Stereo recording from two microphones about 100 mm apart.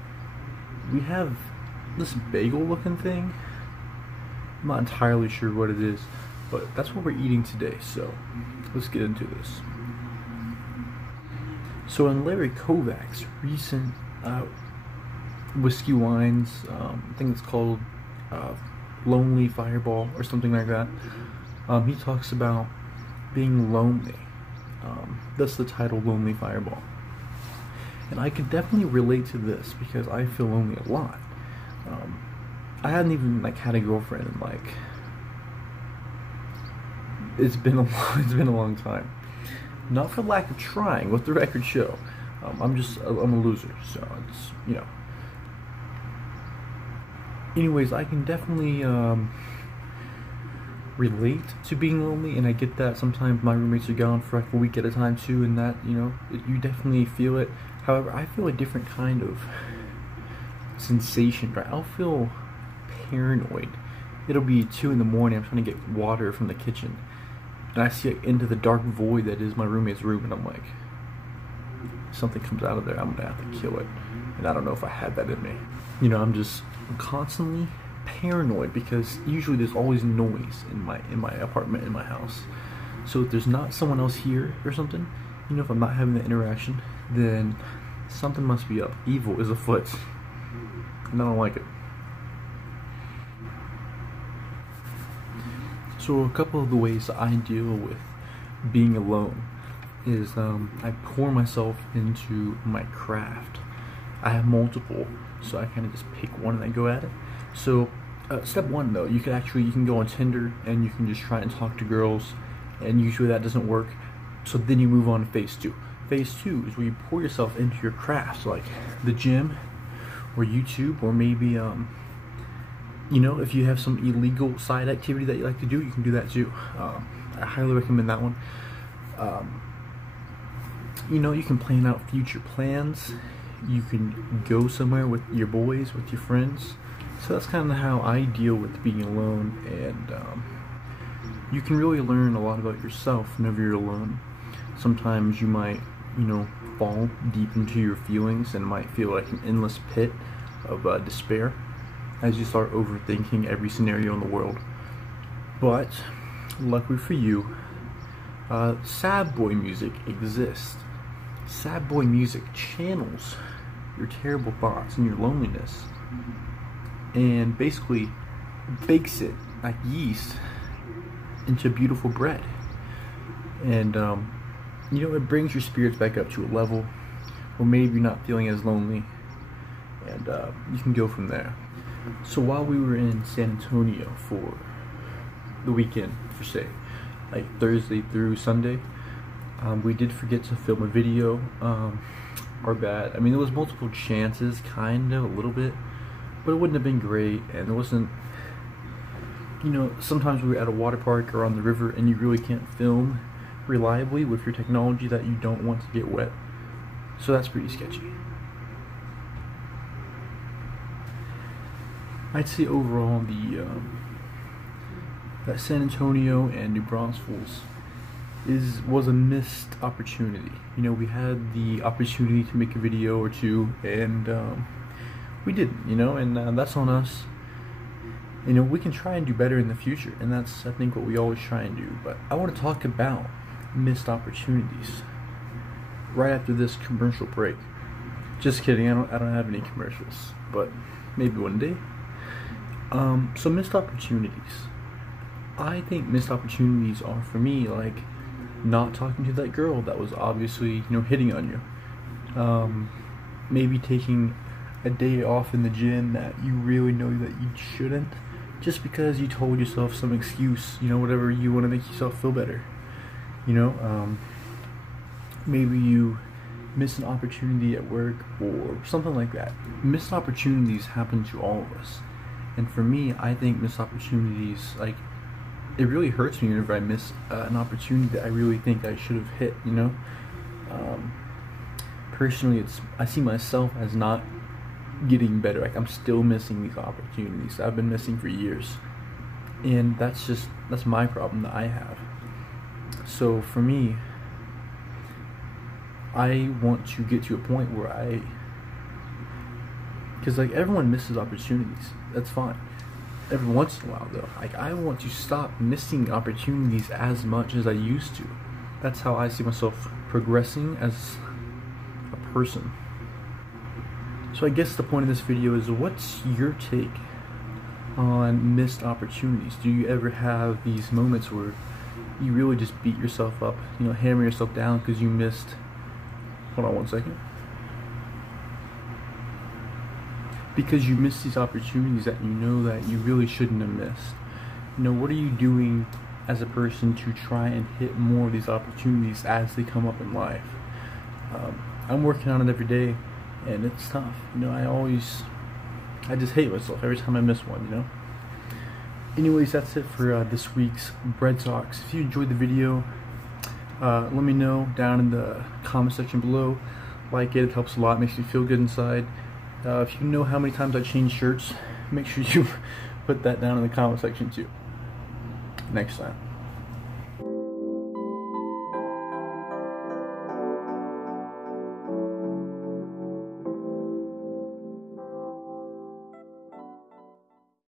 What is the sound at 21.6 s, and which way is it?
Speech, centre (ahead or behind).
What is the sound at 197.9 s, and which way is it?
Speech, 20° right (ahead or behind).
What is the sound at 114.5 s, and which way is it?
Speech, 5° left (ahead or behind).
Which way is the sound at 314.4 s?
15° right (ahead or behind).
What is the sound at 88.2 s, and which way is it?
Speech, 5° left (ahead or behind).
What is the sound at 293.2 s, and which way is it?
Speech, 5° right (ahead or behind).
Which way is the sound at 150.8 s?
Centre (ahead or behind).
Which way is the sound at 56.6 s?
Centre (ahead or behind).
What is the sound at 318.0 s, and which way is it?
Speech, 5° right (ahead or behind).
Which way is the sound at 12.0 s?
Centre (ahead or behind).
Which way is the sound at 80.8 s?
5° left (ahead or behind).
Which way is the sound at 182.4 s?
20° right (ahead or behind).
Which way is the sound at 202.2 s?
10° right (ahead or behind).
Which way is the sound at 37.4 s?
Centre (ahead or behind).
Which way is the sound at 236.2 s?
10° right (ahead or behind).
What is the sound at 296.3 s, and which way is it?
Speech, centre (ahead or behind).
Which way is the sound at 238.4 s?
5° right (ahead or behind).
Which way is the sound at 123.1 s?
5° right (ahead or behind).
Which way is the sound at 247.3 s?
20° right (ahead or behind).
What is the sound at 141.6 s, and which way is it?
Speech, centre (ahead or behind).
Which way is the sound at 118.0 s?
Centre (ahead or behind).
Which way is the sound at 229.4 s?
5° right (ahead or behind).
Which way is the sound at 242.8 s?
5° right (ahead or behind).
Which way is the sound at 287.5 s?
5° right (ahead or behind).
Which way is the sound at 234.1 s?
15° right (ahead or behind).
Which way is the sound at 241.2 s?
5° right (ahead or behind).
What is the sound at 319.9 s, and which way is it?
Speech, 5° right (ahead or behind).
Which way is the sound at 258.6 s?
5° right (ahead or behind).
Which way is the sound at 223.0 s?
Centre (ahead or behind).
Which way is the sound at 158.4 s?
Centre (ahead or behind).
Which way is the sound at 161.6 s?
Centre (ahead or behind).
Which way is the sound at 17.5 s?
10° left (ahead or behind).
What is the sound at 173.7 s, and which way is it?
Speech, centre (ahead or behind).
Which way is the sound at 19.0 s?
5° left (ahead or behind).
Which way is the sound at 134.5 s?
Centre (ahead or behind).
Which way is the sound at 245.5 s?
5° right (ahead or behind).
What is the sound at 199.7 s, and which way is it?
Speech, centre (ahead or behind).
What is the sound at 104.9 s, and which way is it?
Speech, 10° right (ahead or behind).